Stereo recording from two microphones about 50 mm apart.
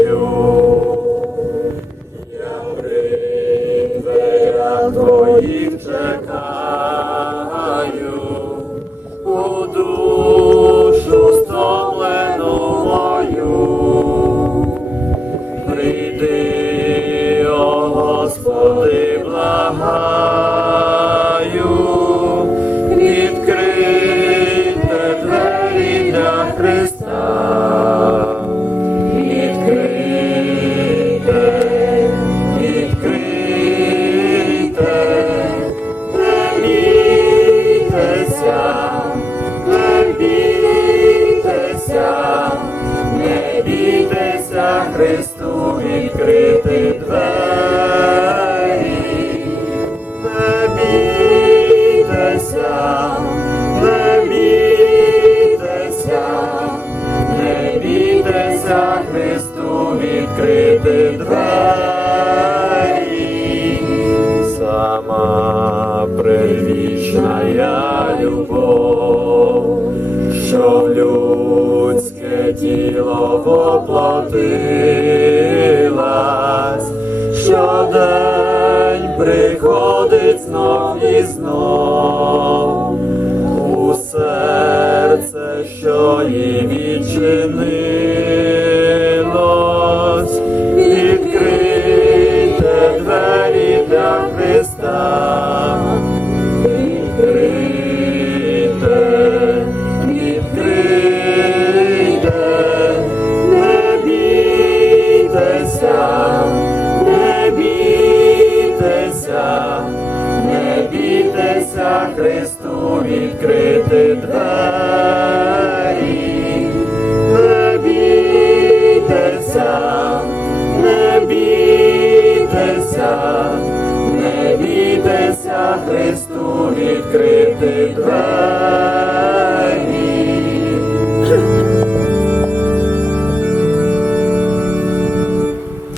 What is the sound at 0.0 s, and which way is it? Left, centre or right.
Music, right.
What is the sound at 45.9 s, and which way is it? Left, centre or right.
Choir, right.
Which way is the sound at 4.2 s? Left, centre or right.
Right.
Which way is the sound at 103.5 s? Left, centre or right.
Right.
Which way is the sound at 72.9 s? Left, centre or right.
Right.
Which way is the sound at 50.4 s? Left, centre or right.
Right.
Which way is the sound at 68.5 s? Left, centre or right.
Right.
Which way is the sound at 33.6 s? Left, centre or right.
Right.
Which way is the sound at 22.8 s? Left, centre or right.
Right.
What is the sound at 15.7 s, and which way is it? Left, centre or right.
A capella, right.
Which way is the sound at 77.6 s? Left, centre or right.
Right.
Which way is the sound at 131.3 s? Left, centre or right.
Right.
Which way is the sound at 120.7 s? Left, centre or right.
Right.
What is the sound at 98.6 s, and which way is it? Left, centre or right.
Music, right.